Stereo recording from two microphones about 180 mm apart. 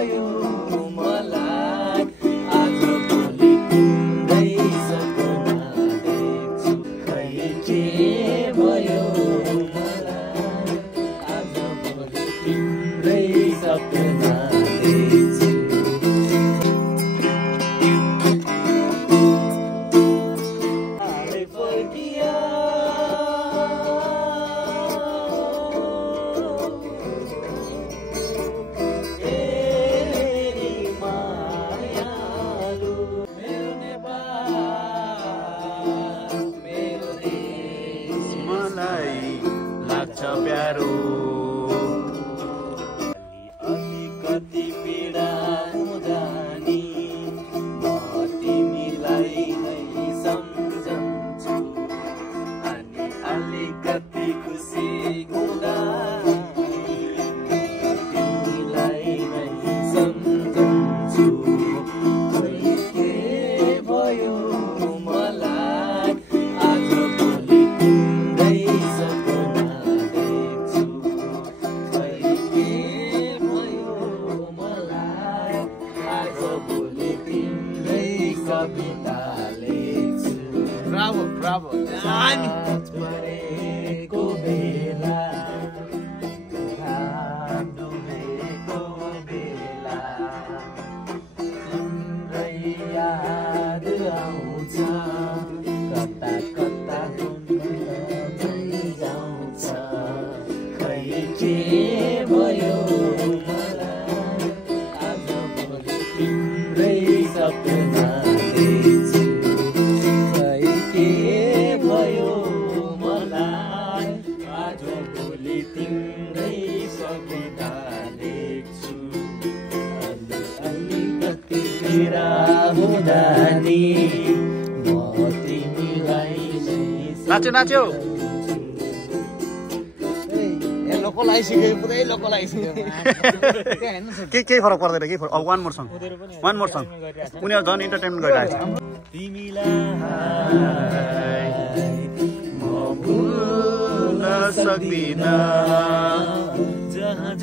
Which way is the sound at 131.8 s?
70° left (ahead or behind).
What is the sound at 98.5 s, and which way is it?
Music, 50° left (ahead or behind).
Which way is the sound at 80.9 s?
Centre (ahead or behind).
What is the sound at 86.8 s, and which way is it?
Music, 20° left (ahead or behind).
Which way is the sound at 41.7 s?
20° left (ahead or behind).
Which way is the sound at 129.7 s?
5° right (ahead or behind).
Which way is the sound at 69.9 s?
15° left (ahead or behind).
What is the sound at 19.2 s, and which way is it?
Music, 20° left (ahead or behind).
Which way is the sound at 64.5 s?
20° left (ahead or behind).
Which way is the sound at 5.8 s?
15° left (ahead or behind).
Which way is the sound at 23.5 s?
25° left (ahead or behind).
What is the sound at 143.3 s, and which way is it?
A capella, 10° left (ahead or behind).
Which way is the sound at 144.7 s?
10° left (ahead or behind).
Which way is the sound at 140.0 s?
10° left (ahead or behind).